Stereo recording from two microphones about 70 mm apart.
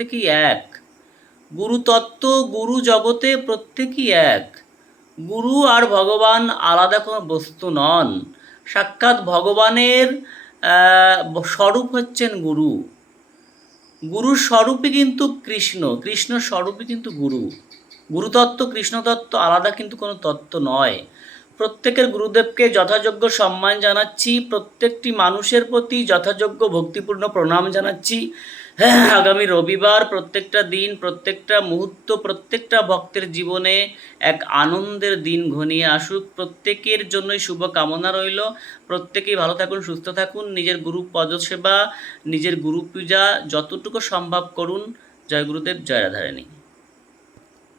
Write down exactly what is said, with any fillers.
প্রত্যেকেই এক। গুরুতত্ত্ব গুরু জগতে প্রত্যেকেই এক। গুরু আর ভগবান আলাদা কোনো বস্তু নন। সাক্ষাৎ ভগবানের স্বরূপ হচ্ছেন গুরু। গুরুর স্বরূপই কিন্তু কৃষ্ণ, কৃষ্ণ স্বরূপই কিন্তু গুরু। গুরুতত্ত্ব কৃষ্ণতত্ত্ব আলাদা কিন্তু কোনো তত্ত্ব নয়। প্রত্যেকের গুরুদেবকে যথাযোগ্য সম্মান জানাচ্ছি, প্রত্যেকটি মানুষের প্রতি যথাযোগ্য ভক্তিপূর্ণ প্রণাম জানাচ্ছি। হ্যাঁ, আগামী রবিবার প্রত্যেকটা দিন, প্রত্যেকটা মুহূর্ত, প্রত্যেকটা ভক্তের জীবনে এক আনন্দের দিন ঘনিয়ে আসুক। প্রত্যেকের জন্যই শুভ কামনা রইল। প্রত্যেকেই ভালো থাকুন, সুস্থ থাকুন, নিজের গুরু পদসেবা, নিজের গুরু পূজা যতটুকু সম্ভব করুন। জয় গুরুদেব, জয় রাধারানী।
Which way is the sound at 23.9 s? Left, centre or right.
Left.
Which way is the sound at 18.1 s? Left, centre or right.
Left.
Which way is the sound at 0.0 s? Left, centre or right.
Left.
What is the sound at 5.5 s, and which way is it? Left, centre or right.
Speech, left.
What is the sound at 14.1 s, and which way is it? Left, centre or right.
A man's voice, left.